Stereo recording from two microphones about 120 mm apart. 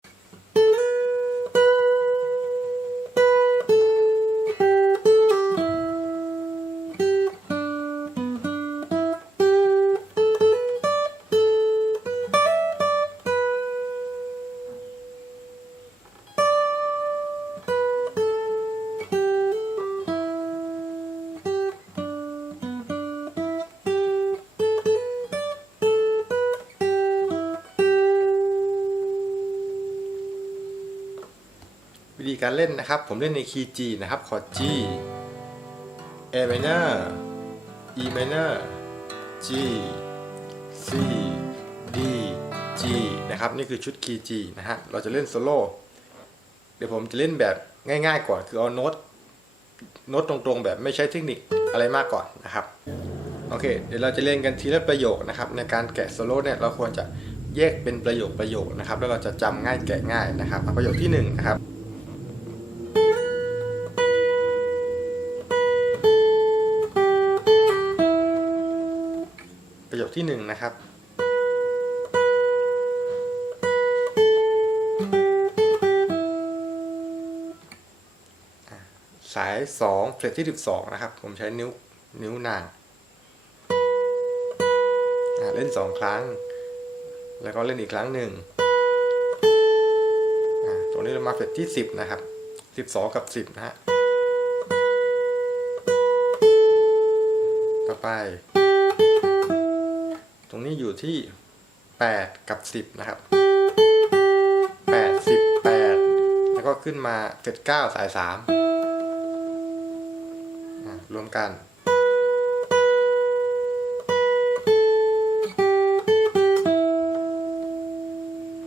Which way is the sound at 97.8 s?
Centre (ahead or behind).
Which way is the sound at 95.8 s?
10° right (ahead or behind).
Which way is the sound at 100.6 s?
Centre (ahead or behind).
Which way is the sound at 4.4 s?
15° right (ahead or behind).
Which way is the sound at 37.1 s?
15° right (ahead or behind).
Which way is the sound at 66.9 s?
5° right (ahead or behind).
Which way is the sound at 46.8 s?
5° right (ahead or behind).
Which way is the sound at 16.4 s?
20° right (ahead or behind).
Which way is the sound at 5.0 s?
15° right (ahead or behind).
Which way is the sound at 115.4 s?
10° right (ahead or behind).